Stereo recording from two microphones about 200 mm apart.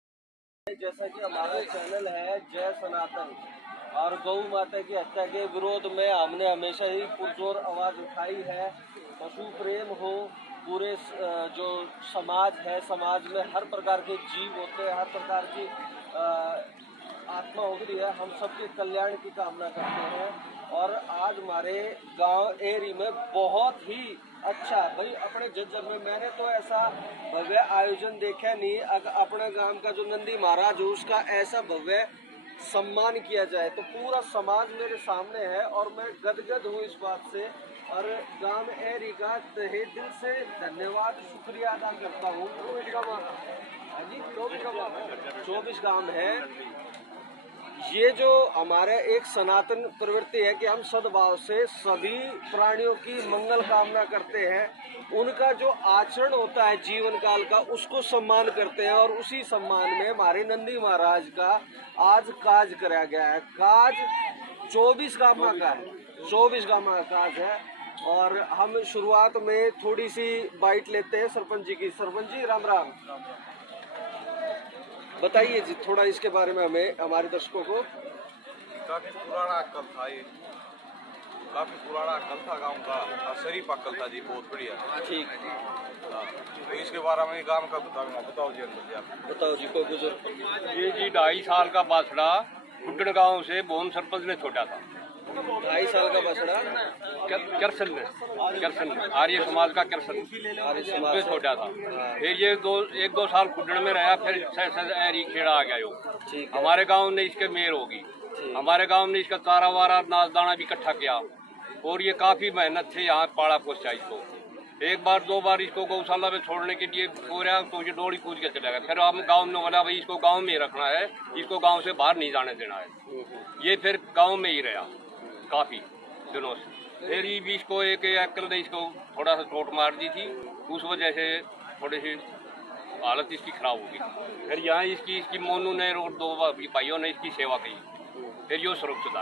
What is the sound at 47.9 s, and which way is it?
Speech, 50° right (ahead or behind).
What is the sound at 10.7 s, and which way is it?
Speech, 25° right (ahead or behind).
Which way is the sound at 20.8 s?
30° right (ahead or behind).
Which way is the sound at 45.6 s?
45° right (ahead or behind).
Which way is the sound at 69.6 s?
45° right (ahead or behind).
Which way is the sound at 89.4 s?
40° right (ahead or behind).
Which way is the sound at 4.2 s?
25° right (ahead or behind).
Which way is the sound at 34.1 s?
30° right (ahead or behind).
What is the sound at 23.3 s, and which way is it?
A man's voice, 30° right (ahead or behind).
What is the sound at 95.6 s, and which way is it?
A man's voice, 45° right (ahead or behind).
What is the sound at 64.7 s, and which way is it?
Speech, 55° right (ahead or behind).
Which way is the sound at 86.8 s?
Centre (ahead or behind).